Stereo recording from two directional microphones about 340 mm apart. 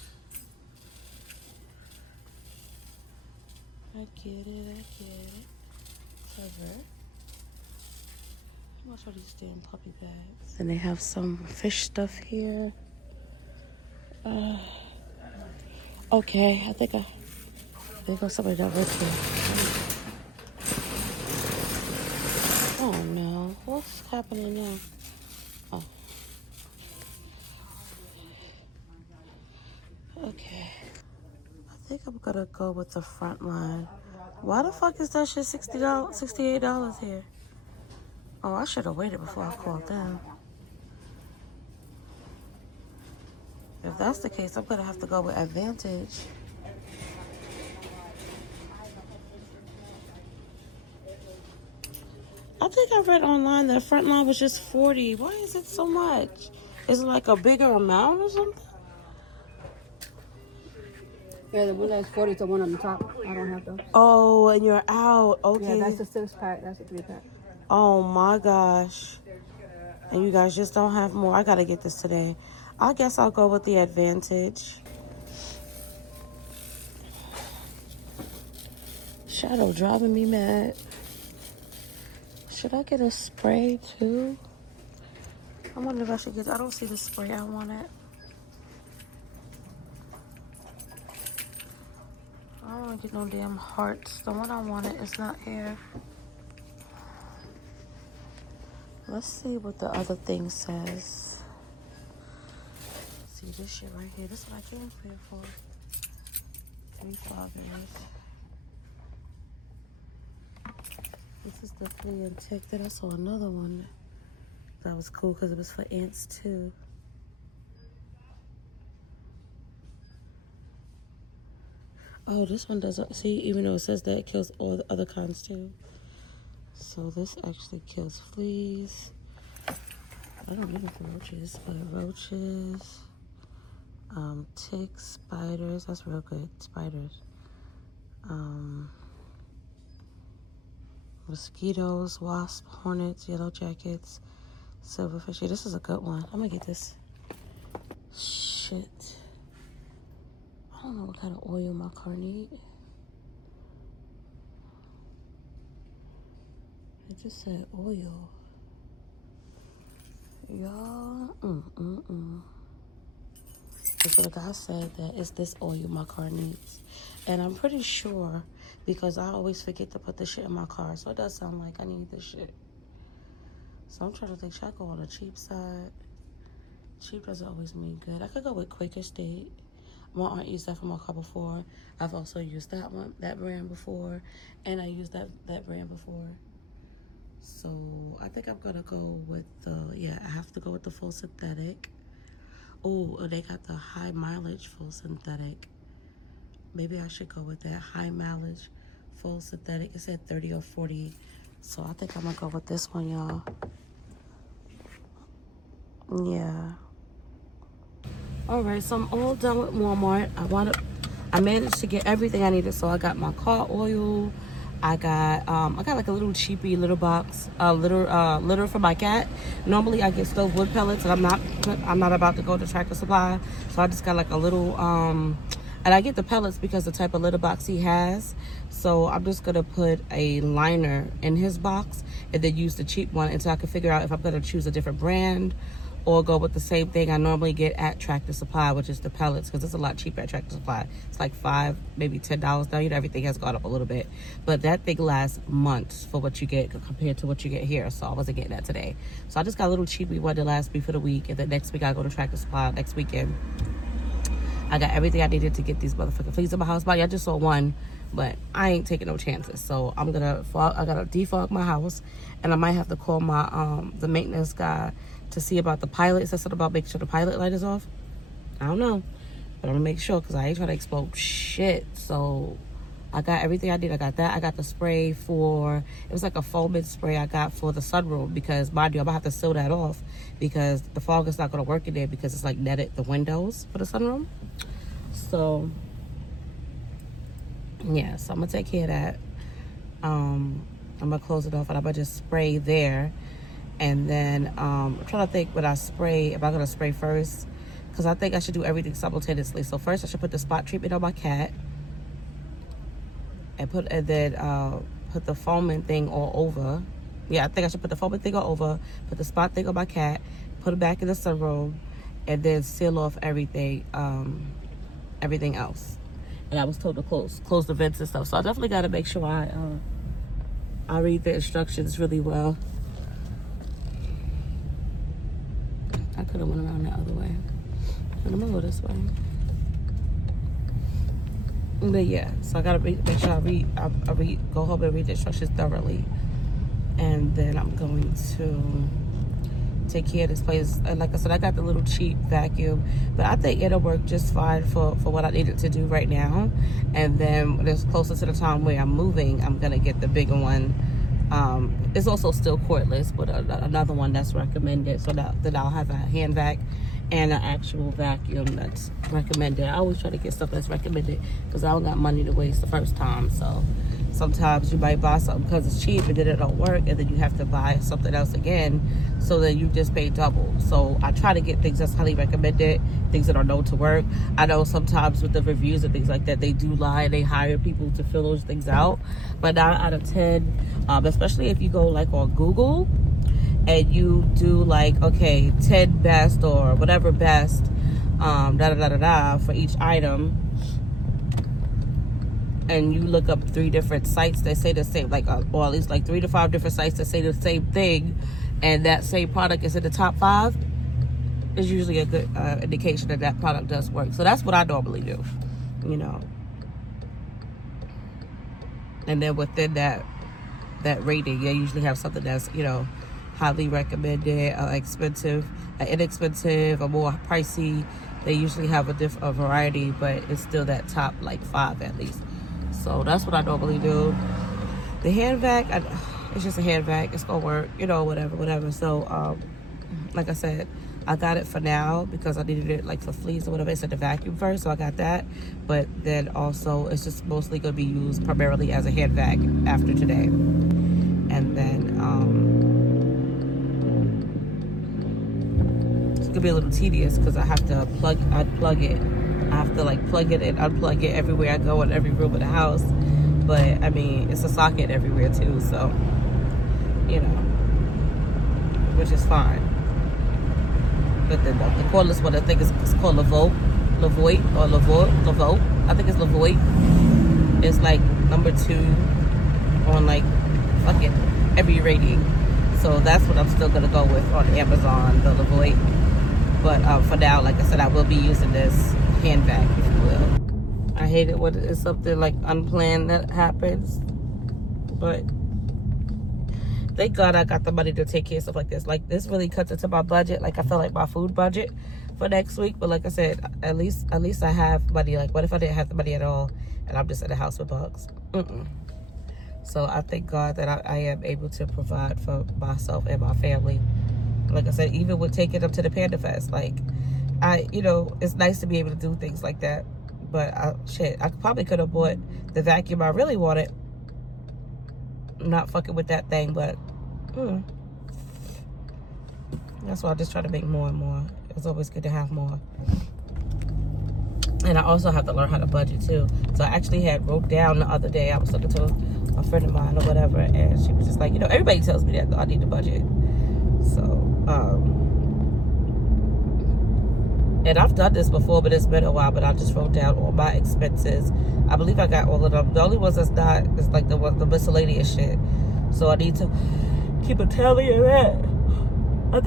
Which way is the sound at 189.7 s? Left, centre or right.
Left.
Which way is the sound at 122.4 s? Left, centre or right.
Centre.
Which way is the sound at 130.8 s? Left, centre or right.
Left.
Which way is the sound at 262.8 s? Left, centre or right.
Centre.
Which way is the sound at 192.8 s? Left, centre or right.
Left.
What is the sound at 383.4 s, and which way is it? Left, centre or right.
Vehicle, centre.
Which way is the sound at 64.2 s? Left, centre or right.
Left.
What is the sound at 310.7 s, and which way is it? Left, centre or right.
Speech, centre.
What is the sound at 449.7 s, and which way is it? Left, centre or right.
Speech, centre.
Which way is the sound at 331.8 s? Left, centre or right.
Centre.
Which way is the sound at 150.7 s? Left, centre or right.
Centre.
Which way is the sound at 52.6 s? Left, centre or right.
Centre.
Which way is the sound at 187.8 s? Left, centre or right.
Left.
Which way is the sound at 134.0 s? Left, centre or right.
Centre.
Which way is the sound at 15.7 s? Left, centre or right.
Centre.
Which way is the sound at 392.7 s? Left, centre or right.
Centre.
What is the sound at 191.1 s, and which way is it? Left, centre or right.
Speech, centre.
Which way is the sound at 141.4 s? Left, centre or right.
Centre.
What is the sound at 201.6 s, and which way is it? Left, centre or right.
Speech, centre.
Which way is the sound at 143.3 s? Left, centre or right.
Centre.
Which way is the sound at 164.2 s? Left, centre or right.
Centre.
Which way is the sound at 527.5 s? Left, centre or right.
Centre.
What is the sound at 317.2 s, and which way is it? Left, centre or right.
Speech, centre.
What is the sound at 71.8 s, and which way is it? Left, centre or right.
A woman's voice, centre.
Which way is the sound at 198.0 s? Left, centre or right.
Left.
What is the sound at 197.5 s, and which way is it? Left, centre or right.
Speech, centre.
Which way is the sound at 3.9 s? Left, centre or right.
Centre.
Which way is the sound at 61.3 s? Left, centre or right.
Centre.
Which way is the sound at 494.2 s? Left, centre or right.
Centre.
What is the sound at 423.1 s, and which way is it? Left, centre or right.
Speech, centre.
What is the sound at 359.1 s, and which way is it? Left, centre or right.
Speech, centre.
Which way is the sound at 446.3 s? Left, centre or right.
Centre.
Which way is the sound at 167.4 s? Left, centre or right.
Centre.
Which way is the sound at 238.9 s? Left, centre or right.
Centre.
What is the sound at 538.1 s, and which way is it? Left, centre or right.
Speech, centre.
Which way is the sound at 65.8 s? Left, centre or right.
Centre.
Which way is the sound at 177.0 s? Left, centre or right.
Centre.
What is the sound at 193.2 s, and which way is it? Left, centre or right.
Speech, centre.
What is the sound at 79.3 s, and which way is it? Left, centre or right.
Speech, right.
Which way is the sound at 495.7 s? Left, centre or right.
Centre.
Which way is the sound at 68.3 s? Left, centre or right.
Centre.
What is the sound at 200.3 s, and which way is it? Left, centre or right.
Speech, left.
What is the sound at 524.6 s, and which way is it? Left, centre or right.
Speech, centre.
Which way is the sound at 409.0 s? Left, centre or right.
Centre.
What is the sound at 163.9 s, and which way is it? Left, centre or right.
Keys jangling, left.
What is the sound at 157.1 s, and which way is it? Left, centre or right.
A woman's voice, left.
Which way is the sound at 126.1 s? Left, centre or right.
Centre.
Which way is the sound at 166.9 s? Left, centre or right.
Centre.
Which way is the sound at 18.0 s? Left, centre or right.
Centre.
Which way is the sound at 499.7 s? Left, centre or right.
Centre.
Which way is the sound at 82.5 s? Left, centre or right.
Right.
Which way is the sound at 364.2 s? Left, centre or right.
Centre.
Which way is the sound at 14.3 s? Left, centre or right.
Centre.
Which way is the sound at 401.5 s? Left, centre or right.
Centre.